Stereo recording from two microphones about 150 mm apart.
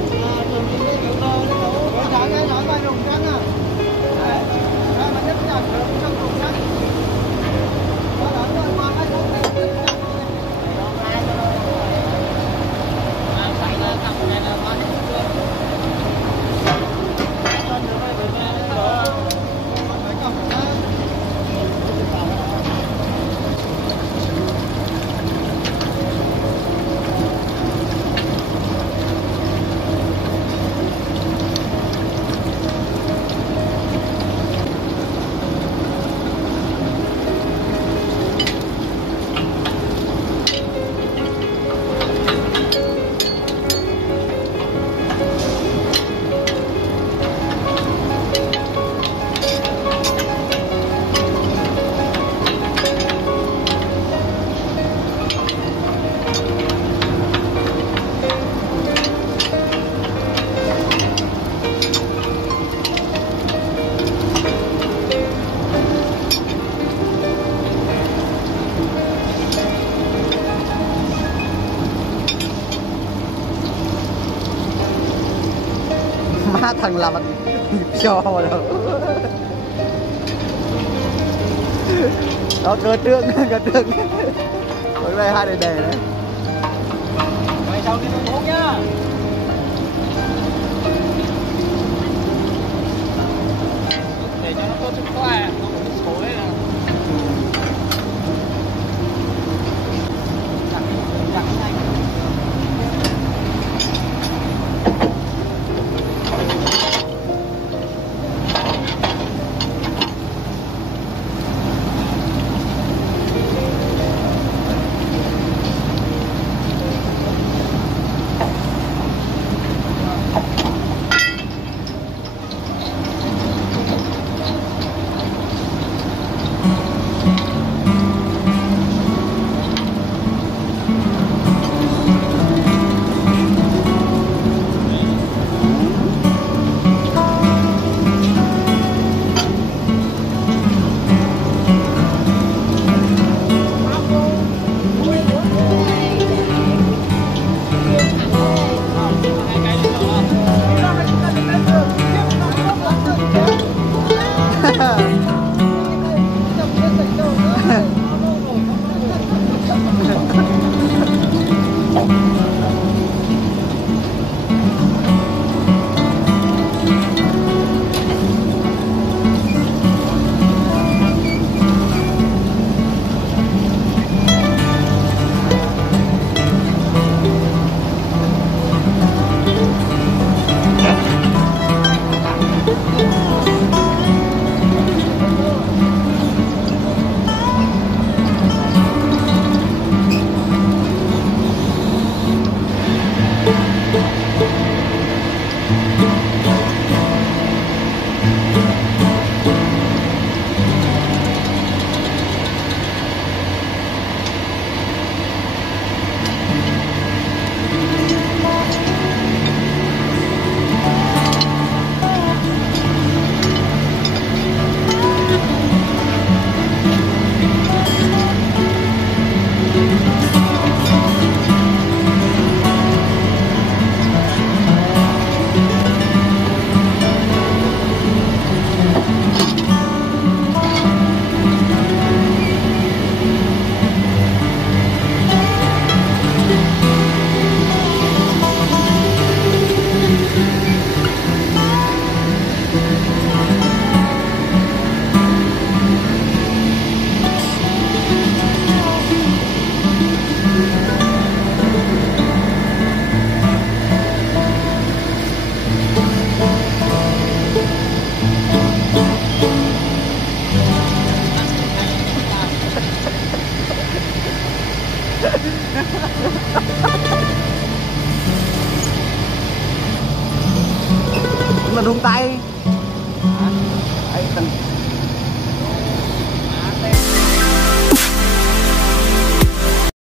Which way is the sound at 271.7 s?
15° left (ahead or behind).